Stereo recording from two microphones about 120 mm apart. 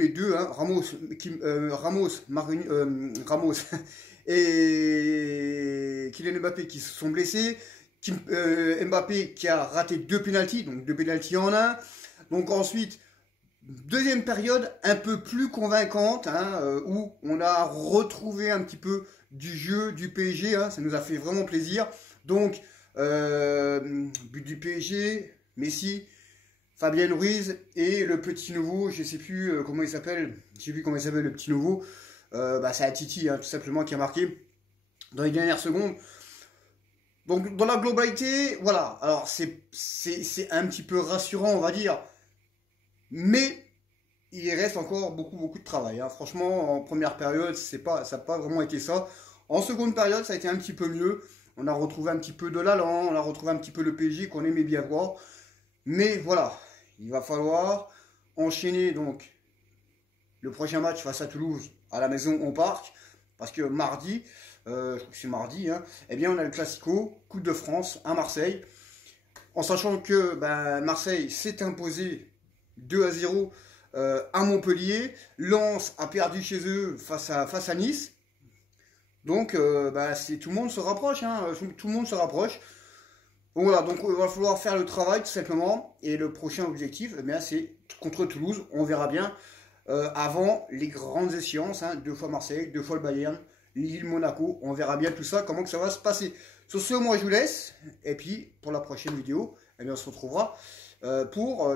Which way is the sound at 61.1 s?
25° right (ahead or behind).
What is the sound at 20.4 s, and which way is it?
Speech, 20° right (ahead or behind).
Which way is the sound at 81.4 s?
15° right (ahead or behind).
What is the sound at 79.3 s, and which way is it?
Speech, 15° right (ahead or behind).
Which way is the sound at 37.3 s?
20° right (ahead or behind).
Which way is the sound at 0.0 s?
20° right (ahead or behind).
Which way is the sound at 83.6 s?
15° right (ahead or behind).